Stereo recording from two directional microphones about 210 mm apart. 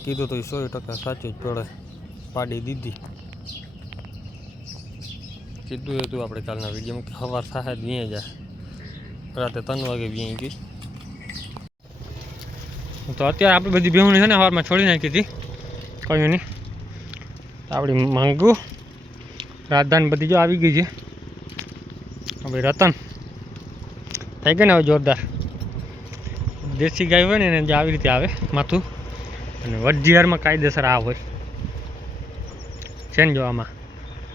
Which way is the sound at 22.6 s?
10° right (ahead or behind).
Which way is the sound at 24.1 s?
10° right (ahead or behind).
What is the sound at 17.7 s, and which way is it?
Speech, 15° right (ahead or behind).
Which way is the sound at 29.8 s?
10° right (ahead or behind).